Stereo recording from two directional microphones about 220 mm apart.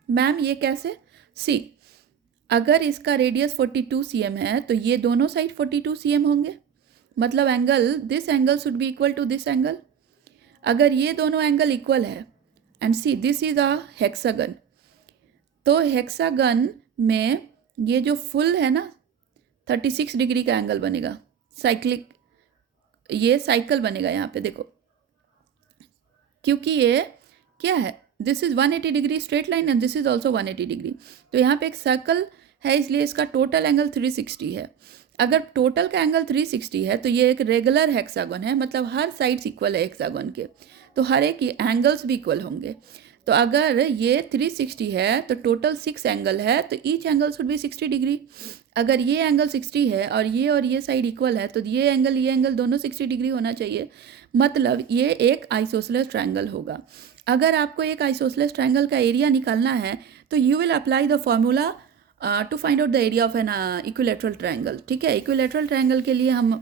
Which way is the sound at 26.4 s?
50° right (ahead or behind).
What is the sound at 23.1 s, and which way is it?
A woman's voice, 50° right (ahead or behind).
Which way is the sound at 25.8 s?
50° right (ahead or behind).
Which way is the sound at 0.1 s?
45° right (ahead or behind).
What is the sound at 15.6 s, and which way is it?
A woman's voice, 50° right (ahead or behind).